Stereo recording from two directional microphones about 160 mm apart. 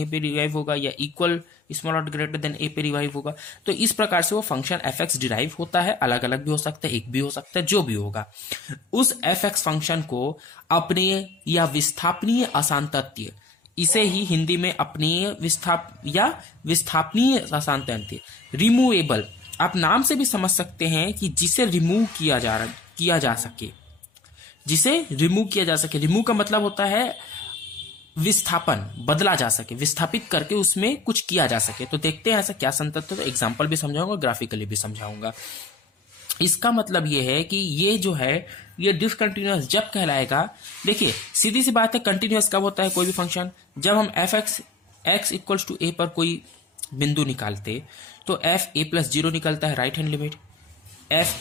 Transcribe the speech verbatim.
ए पे डिराइव होगा या equal small not greater than ए पे डिराइव होगा। तो इस प्रकार से वो फंक्शन एफ एक्स डिराइव होता है, अलग अलग भी हो सकता है, एक भी हो सकता है, जो भी होगा। उस एफ एक्स फंक्शन को अपनेय या विस्थापनीय असांतत्य, इसे ही हिंदी में अपनेय विस्थाप या विस्थापनीय असांतत्य, रिमूवेबल, आप नाम से भी समझ सकते हैं कि जिसे रिमूव किया जा रहा किया जा सके, जिसे रिमूव किया जा सके। रिमूव का मतलब होता है विस्थापन, बदला जा सके, विस्थापित करके उसमें कुछ किया जा सके। तो देखते हैं ऐसा क्या संतत्व, तो एग्जाम्पल भी समझाऊंगा, ग्राफिकली भी समझाऊंगा। इसका मतलब ये है कि ये जो है ये डिसकंटिन्यूअस जब कहलाएगा, देखिए सीधी सी बात है, कंटिन्यूअस कब होता है कोई भी फंक्शन, जब हम F x x equals to ए पर कोई बिंदु निकालते तो एफ ए प्लस जीरो निकलता है राइट हैंड लिमिट, एफ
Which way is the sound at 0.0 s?
15° left (ahead or behind).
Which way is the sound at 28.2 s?
20° left (ahead or behind).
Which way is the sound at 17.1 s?
15° left (ahead or behind).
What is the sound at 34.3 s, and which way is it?
Speech, 25° left (ahead or behind).